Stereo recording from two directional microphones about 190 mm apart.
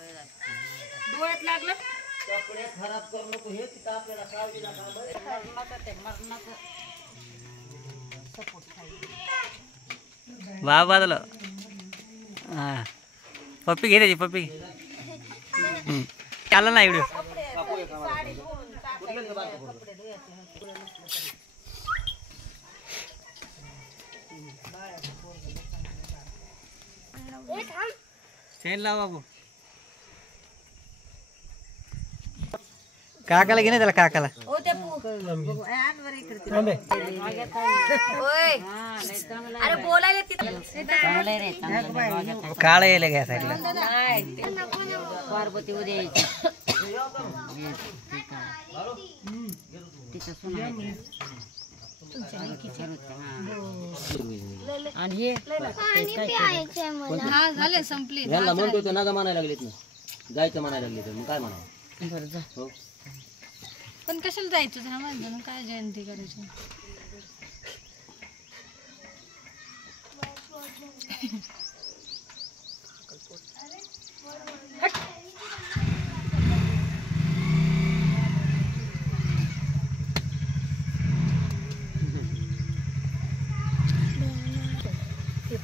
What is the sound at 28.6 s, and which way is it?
Speech, 65° right (ahead or behind).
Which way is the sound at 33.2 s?
5° right (ahead or behind).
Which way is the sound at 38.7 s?
Centre (ahead or behind).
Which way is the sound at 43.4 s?
35° right (ahead or behind).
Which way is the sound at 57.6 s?
45° right (ahead or behind).